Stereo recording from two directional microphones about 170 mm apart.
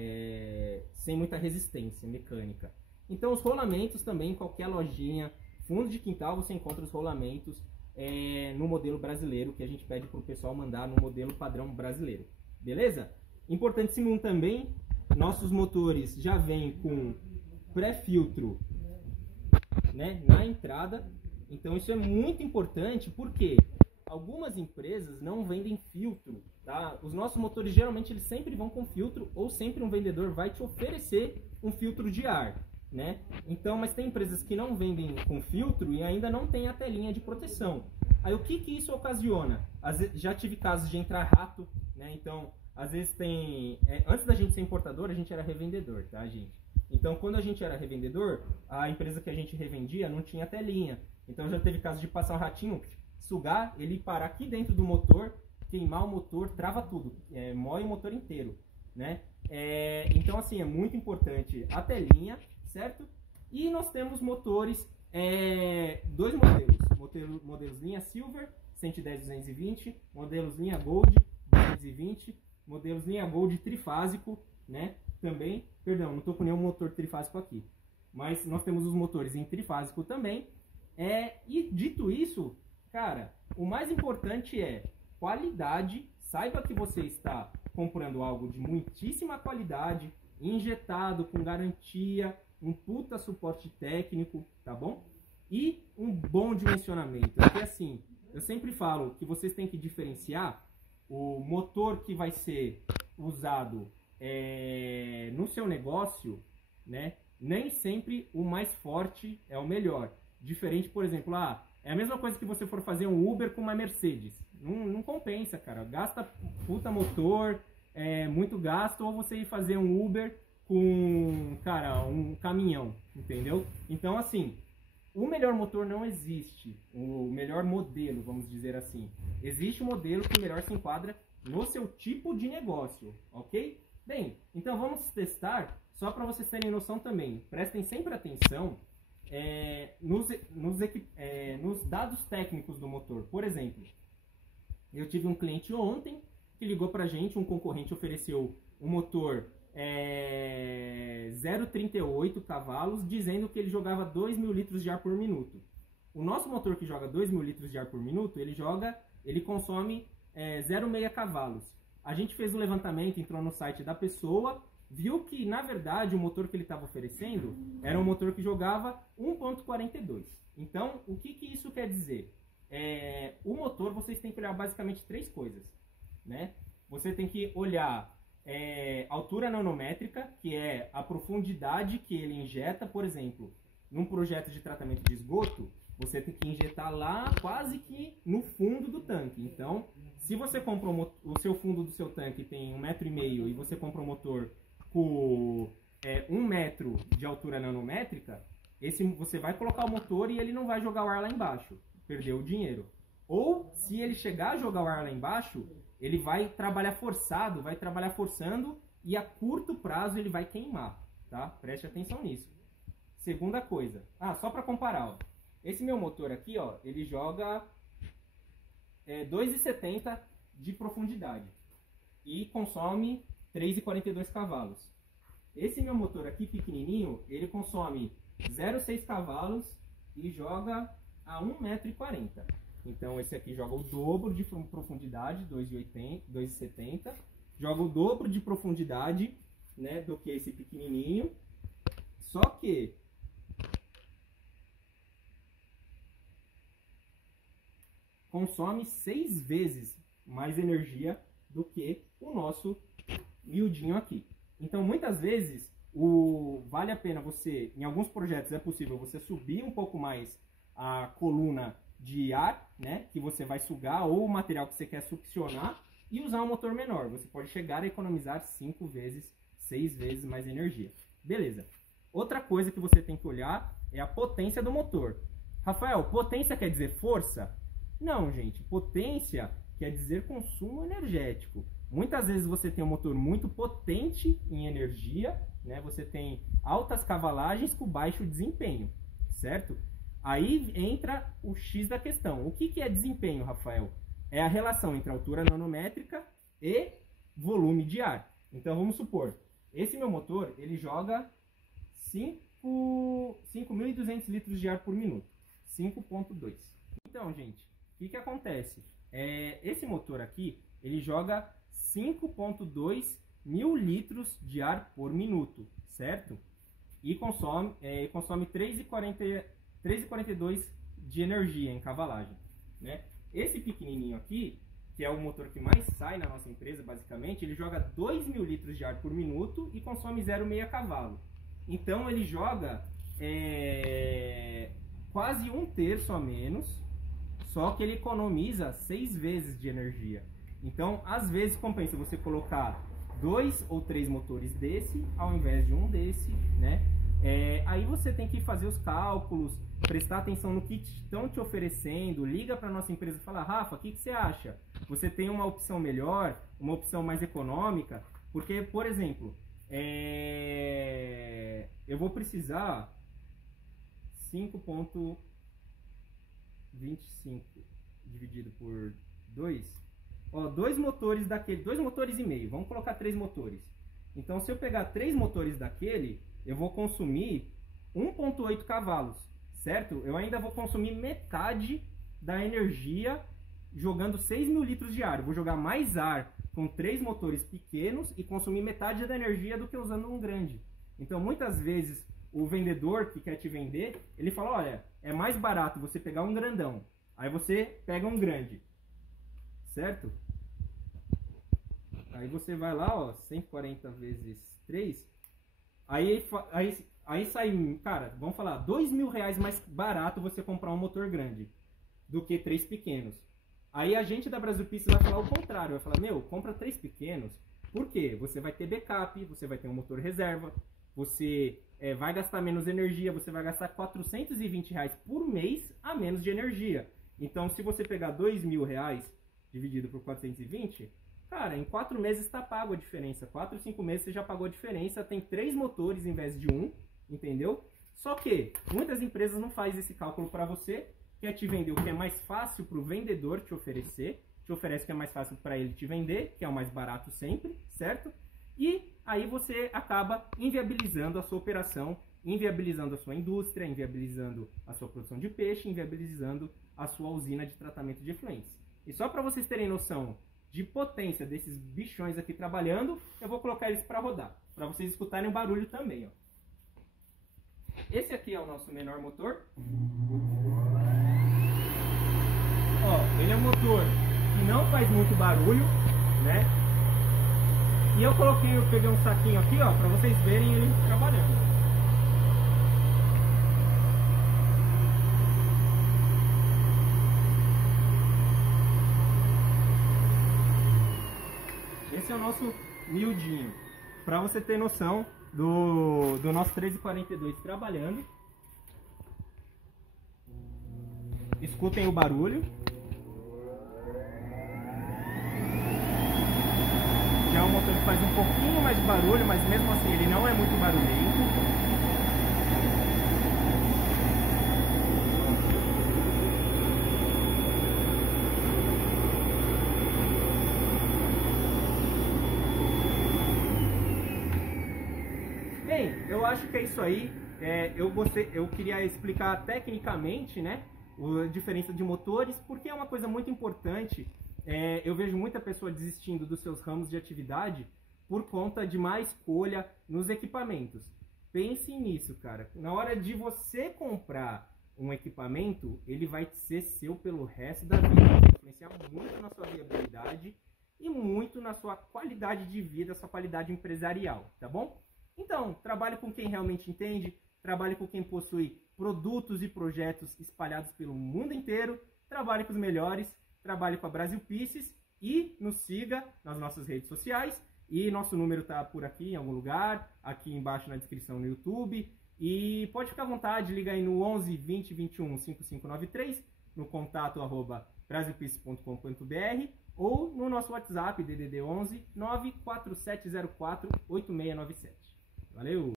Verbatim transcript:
é, sem muita resistência mecânica. Então os rolamentos também, em qualquer lojinha, fundo de quintal, você encontra os rolamentos é, no modelo brasileiro, que a gente pede para o pessoal mandar no modelo padrão brasileiro. Beleza? Importantíssimo também, nossos motores já vêm com pré-filtro, né, na entrada. Então isso é muito importante, porque algumas empresas não vendem filtro, tá? Os nossos motores geralmente eles sempre vão com filtro, ou sempre um vendedor vai te oferecer um filtro de ar, né? Então, mas tem empresas que não vendem com filtro e ainda não tem a telinha de proteção. Aí o que que isso ocasiona? Às vezes, já tive casos de entrar rato, né? Então, às vezes tem... É, antes da gente ser importador, a gente era revendedor, tá, gente? Então, quando a gente era revendedor, a empresa que a gente revendia não tinha telinha. Então, já teve caso de passar um ratinho, sugar, ele parar aqui dentro do motor, queimar o motor, trava tudo, é, mói o motor inteiro, né? É, então, assim, é muito importante a telinha, certo? E nós temos motores, é, dois modelos, modelo, modelos linha Silver, cento e dez, duzentos e vinte, modelos linha Gold, duzentos e vinte, modelos linha Gold trifásico, né? Também, perdão, não estou com nenhum motor trifásico aqui, mas nós temos os motores em trifásico também. É, e dito isso, cara, o mais importante é qualidade. Saiba que você está comprando algo de muitíssima qualidade, injetado, com garantia, um puta suporte técnico, tá bom? E um bom dimensionamento. Porque assim, eu sempre falo que vocês têm que diferenciar o motor que vai ser usado é, no seu negócio, né? Nem sempre o mais forte é o melhor. Diferente, por exemplo, ah, é a mesma coisa que você for fazer um Uber com uma Mercedes. Não, não compensa, cara. Gasta puta motor, é muito gasto, ou você ir fazer um Uber com, cara, um caminhão, entendeu? Então, assim, o melhor motor não existe. O melhor modelo, vamos dizer assim. Existe um modelo que melhor se enquadra no seu tipo de negócio, ok? Bem, então vamos testar, só para vocês terem noção também. Prestem sempre atenção é, nos, nos, é, nos dados técnicos do motor. Por exemplo, eu tive um cliente ontem que ligou pra gente, um concorrente ofereceu um motor é, zero vírgula trinta e oito cavalos, dizendo que ele jogava dois mil litros de ar por minuto. O nosso motor que joga dois mil litros de ar por minuto, ele joga, ele consome é, zero vírgula seis cavalos. A gente fez o levantamento, entrou no site da pessoa, viu que, na verdade, o motor que ele estava oferecendo era um motor que jogava um ponto quarenta e dois. Então, o que, que isso quer dizer? É, o motor, vocês têm que olhar basicamente três coisas, né? Você tem que olhar é, altura nanométrica, que é a profundidade que ele injeta. Por exemplo, num projeto de tratamento de esgoto, você tem que injetar lá quase que no fundo do tanque. Então, se você compra um, o seu fundo do seu tanque tem um metro e meio e você compra um motor com é, um metro de altura nanométrica, esse, você vai colocar o motor e ele não vai jogar o ar lá embaixo, perdeu o dinheiro. Ou, se ele chegar a jogar o ar lá embaixo, ele vai trabalhar forçado, vai trabalhar forçando e a curto prazo ele vai queimar, tá? Preste atenção nisso. Segunda coisa, ah, só para comparar, ó. Esse meu motor aqui, ó, ele joga é, dois vírgula setenta de profundidade e consome três vírgula quarenta e dois cavalos. Esse meu motor aqui, pequenininho, ele consome zero vírgula seis cavalos e joga a um metro e quarenta. Então esse aqui joga o dobro de profundidade, dois vírgula setenta, joga o dobro de profundidade, né, do que esse pequenininho. Só que consome seis vezes mais energia do que o nosso miudinho aqui. Então, muitas vezes, o, vale a pena você, em alguns projetos é possível você subir um pouco mais a coluna de ar, né, que você vai sugar, ou o material que você quer succionar, e usar um motor menor. Você pode chegar a economizar cinco vezes, seis vezes mais energia. Beleza. Outra coisa que você tem que olhar é a potência do motor. Rafael, potência quer dizer força? Não, gente. Potência quer dizer consumo energético. Muitas vezes você tem um motor muito potente em energia, né? Você tem altas cavalagens com baixo desempenho, certo? Aí entra o X da questão. O que que é desempenho, Rafael? É a relação entre altura nanométrica e volume de ar. Então vamos supor, esse meu motor, ele joga cinco mil e duzentos litros de ar por minuto, cinco ponto dois. Então, gente, o que que acontece? É, esse motor aqui, ele joga cinco ponto dois mil litros de ar por minuto, certo? E consome, é, consome três vírgula quarenta e dois de energia em cavalagem, né? Esse pequenininho aqui, que é o motor que mais sai na nossa empresa, basicamente, ele joga dois mil litros de ar por minuto e consome zero vírgula seis cavalo. Então ele joga é, quase um terço a menos, só que ele economiza seis vezes de energia. Então, às vezes compensa você colocar dois ou três motores desse ao invés de um desse, né? É, aí você tem que fazer os cálculos, prestar atenção no que estão te oferecendo, liga para a nossa empresa e fala: Rafa, o que, que você acha? Você tem uma opção melhor, uma opção mais econômica? Porque, por exemplo, é... eu vou precisar cinco ponto vinte e cinco dividido por dois, ó, dois motores daquele, dois motores e meio, vamos colocar três motores. Então, se eu pegar três motores daquele, eu vou consumir um ponto oito cavalos, certo? Eu ainda vou consumir metade da energia jogando seis mil litros de ar. Eu vou jogar mais ar com três motores pequenos e consumir metade da energia do que usando um grande. Então, muitas vezes, o vendedor que quer te vender, ele fala: olha, é mais barato você pegar um grandão. Aí você pega um grande, certo? Aí você vai lá, ó, cento e quarenta vezes três. Aí, aí, aí sai, cara, vamos falar, dois mil reais mais barato você comprar um motor grande do que três pequenos. Aí a gente da Brasil Pista vai falar o contrário, vai falar: meu, compra três pequenos, por quê? Você vai ter backup, você vai ter um motor reserva, você é, vai gastar menos energia, você vai gastar quatrocentos e vinte reais por mês a menos de energia. Então, se você pegar dois mil reais dividido por quatrocentos e vinte, cara, em quatro meses está pago a diferença. quatro, cinco meses você já pagou a diferença, tem três motores em vez de um, entendeu? Só que muitas empresas não fazem esse cálculo para você, quer te vender o que é mais fácil para o vendedor te oferecer, te oferece o que é mais fácil para ele te vender, que é o mais barato sempre, certo? E aí você acaba inviabilizando a sua operação, inviabilizando a sua indústria, inviabilizando a sua produção de peixe, inviabilizando a sua usina de tratamento de efluentes. E só para vocês terem noção de potência desses bichões aqui trabalhando, eu vou colocar eles para rodar, para vocês escutarem o barulho também, ó. Esse aqui é o nosso menor motor. Ó, ele é um motor que não faz muito barulho, né? E eu coloquei, eu peguei um saquinho aqui, ó, para vocês verem ele trabalhando. Esse é o nosso miudinho, para você ter noção do, do nosso treze quarenta e dois trabalhando. Escutem o barulho. Já é um motor que faz um pouquinho mais de barulho, mas mesmo assim ele não é muito barulhento. Bem, eu acho que é isso aí. É, eu, gostei, eu queria explicar tecnicamente, né, a diferença de motores, porque é uma coisa muito importante. É, eu vejo muita pessoa desistindo dos seus ramos de atividade por conta de má escolha nos equipamentos. Pense nisso, cara. Na hora de você comprar um equipamento, ele vai ser seu pelo resto da vida. Vai influenciar muito na sua viabilidade e muito na sua qualidade de vida, sua qualidade empresarial, tá bom? Então, trabalhe com quem realmente entende, trabalhe com quem possui produtos e projetos espalhados pelo mundo inteiro, trabalhe com os melhores, trabalhe com a Brasil Pieces e nos siga nas nossas redes sociais. E nosso número está por aqui em algum lugar, aqui embaixo na descrição no YouTube. E pode ficar à vontade, liga aí no onze, vinte, vinte e um, cinquenta e cinco noventa e três, no contato arroba brasil pieces ponto com ponto br ou no nosso WhatsApp D D D onze, nove quatro sete zero quatro, oito seis nove sete. Valeu!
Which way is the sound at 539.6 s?
25° left (ahead or behind).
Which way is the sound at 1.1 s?
20° left (ahead or behind).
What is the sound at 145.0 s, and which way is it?
Speech, 10° left (ahead or behind).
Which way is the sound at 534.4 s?
10° left (ahead or behind).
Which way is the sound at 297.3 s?
10° left (ahead or behind).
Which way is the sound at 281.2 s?
10° left (ahead or behind).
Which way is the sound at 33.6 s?
20° left (ahead or behind).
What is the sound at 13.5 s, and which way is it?
Speech, 10° left (ahead or behind).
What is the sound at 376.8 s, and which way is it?
Speech, centre (ahead or behind).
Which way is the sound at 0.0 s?
20° left (ahead or behind).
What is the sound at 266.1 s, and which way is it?
Speech, 10° left (ahead or behind).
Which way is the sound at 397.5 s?
5° left (ahead or behind).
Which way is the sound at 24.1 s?
20° left (ahead or behind).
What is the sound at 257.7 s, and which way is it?
Speech, 15° left (ahead or behind).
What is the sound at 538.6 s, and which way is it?
A man's voice, 15° left (ahead or behind).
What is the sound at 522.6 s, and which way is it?
Vehicle, centre (ahead or behind).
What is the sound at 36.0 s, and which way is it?
Speech, 20° left (ahead or behind).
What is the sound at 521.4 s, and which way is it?
Vehicle, 20° left (ahead or behind).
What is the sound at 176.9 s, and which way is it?
Speech, 10° left (ahead or behind).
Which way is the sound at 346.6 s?
20° left (ahead or behind).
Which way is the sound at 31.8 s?
20° left (ahead or behind).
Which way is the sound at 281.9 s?
10° left (ahead or behind).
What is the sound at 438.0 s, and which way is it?
Speech, 10° left (ahead or behind).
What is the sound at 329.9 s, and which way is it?
Speech, 10° left (ahead or behind).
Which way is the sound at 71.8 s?
15° left (ahead or behind).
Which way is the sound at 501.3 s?
5° left (ahead or behind).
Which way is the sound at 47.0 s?
15° left (ahead or behind).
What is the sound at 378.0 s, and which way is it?
Speech, 20° left (ahead or behind).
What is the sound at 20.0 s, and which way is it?
Speech, 35° left (ahead or behind).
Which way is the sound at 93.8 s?
20° left (ahead or behind).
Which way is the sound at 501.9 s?
15° left (ahead or behind).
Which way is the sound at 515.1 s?
15° left (ahead or behind).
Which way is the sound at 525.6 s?
5° left (ahead or behind).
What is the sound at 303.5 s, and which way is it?
Speech, centre (ahead or behind).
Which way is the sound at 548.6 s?
10° left (ahead or behind).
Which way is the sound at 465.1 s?
10° left (ahead or behind).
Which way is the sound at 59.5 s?
15° left (ahead or behind).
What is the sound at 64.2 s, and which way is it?
Speech, 20° left (ahead or behind).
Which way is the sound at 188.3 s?
15° left (ahead or behind).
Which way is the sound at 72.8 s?
10° left (ahead or behind).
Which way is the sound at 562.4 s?
10° left (ahead or behind).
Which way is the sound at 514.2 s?
15° left (ahead or behind).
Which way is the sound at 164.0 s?
15° left (ahead or behind).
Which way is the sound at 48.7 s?
15° left (ahead or behind).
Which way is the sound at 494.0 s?
15° left (ahead or behind).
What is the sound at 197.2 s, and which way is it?
Speech, 15° left (ahead or behind).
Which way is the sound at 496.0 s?
Centre (ahead or behind).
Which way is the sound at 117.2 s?
15° left (ahead or behind).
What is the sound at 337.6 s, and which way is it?
Speech, 30° left (ahead or behind).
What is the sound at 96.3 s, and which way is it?
Speech, 15° left (ahead or behind).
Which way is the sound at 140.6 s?
10° left (ahead or behind).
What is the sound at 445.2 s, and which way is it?
Speech, 10° left (ahead or behind).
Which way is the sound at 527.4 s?
10° left (ahead or behind).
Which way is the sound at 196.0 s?
15° left (ahead or behind).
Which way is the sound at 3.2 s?
25° left (ahead or behind).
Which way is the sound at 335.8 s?
25° left (ahead or behind).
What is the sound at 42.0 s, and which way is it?
Speech, 10° left (ahead or behind).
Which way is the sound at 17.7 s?
25° left (ahead or behind).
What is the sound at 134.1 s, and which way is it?
Speech, 15° left (ahead or behind).